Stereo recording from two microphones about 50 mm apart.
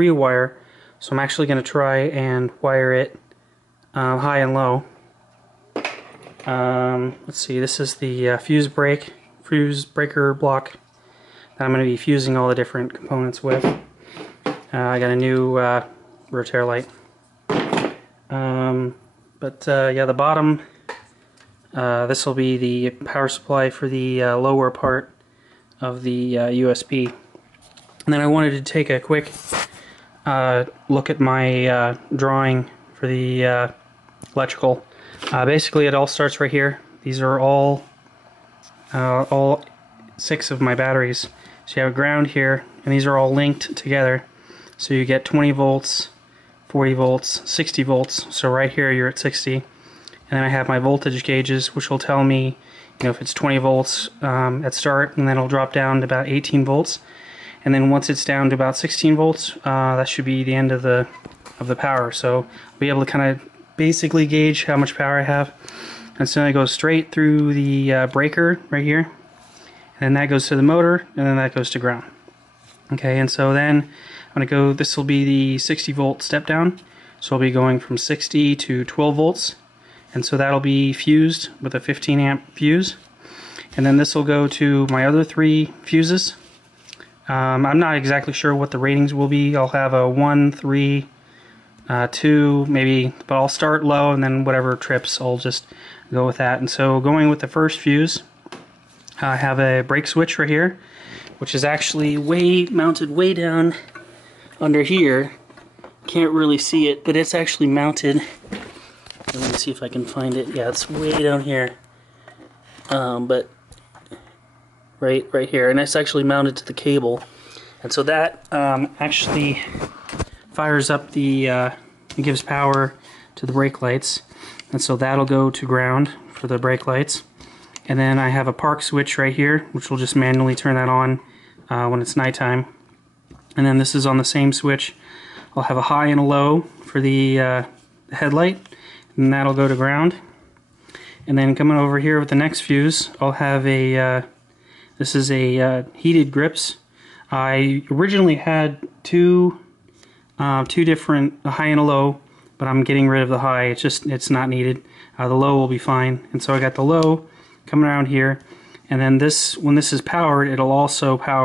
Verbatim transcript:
rewire. So I'm actually going to try and wire it uh, high and low. Um, let's see, this is the uh, fuse break, fuse breaker block that I'm going to be fusing all the different components with. Uh, I got a new uh, Rotair light. Um, but uh, yeah, the bottom, uh, this will be the power supply for the uh, lower part of the uh, U S B. And then I wanted to take a quick uh, look at my uh, drawing for the uh, electrical. Uh, basically, it all starts right here. These are all uh, all six of my batteries. So you have a ground here, and these are all linked together. So you get twenty volts, forty volts, sixty volts. So right here you're at sixty. And then I have my voltage gauges, which will tell me, you know, if it's twenty volts um, at start, and then it'll drop down to about eighteen volts. And then once it's down to about sixteen volts, uh, that should be the end of the of the power. So I'll be able to kind of basically gauge how much power I have. And so it goes straight through the uh, breaker right here, and then that goes to the motor, and then that goes to ground. Okay, and so then I'm going to go, this will be the sixty volt step down, so I'll be going from sixty to twelve volts, and so that'll be fused with a fifteen amp fuse. And then this will go to my other three fuses. Um, I'm not exactly sure what the ratings will be. I'll have a one, three, uh, two, maybe, but I'll start low, and then whatever trips, I'll just go with that. And so going with the first fuse, I have a brake switch right here, which is actually way mounted way down under here. Can't really see it, but it's actually mounted. Let me see if I can find it. Yeah, it's way down here. Um, but right, right here, and it's actually mounted to the cable. And so that um, actually fires up the, uh, it gives power to the brake lights. And so that'll go to ground for the brake lights. And then I have a park switch right here, which will just manually turn that on uh, when it's nighttime. And then this is on the same switch. I'll have a high and a low for the uh, headlight, and that'll go to ground. And then coming over here with the next fuse, I'll have a, uh, this is a uh, heated grips. I originally had two, uh, two different, a high and a low, but I'm getting rid of the high. It's just, it's not needed. Uh, the low will be fine. And so I got the low coming around here, and then this, when this is powered, it'll also power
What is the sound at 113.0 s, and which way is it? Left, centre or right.
Speech, right.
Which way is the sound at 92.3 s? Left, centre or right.
Centre.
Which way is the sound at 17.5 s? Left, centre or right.
Right.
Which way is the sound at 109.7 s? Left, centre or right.
Centre.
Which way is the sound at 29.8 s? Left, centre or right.
Centre.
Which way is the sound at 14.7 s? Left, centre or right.
Centre.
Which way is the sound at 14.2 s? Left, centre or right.
Right.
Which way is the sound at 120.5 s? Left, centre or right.
Centre.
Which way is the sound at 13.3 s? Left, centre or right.
Right.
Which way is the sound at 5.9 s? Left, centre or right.
Centre.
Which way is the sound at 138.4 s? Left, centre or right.
Centre.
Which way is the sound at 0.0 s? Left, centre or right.
Centre.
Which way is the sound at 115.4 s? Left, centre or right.
Centre.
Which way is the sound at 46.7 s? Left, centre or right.
Centre.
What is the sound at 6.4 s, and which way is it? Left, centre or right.
Speech, centre.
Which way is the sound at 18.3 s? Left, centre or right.
Centre.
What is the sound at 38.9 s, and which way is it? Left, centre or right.
Speech, centre.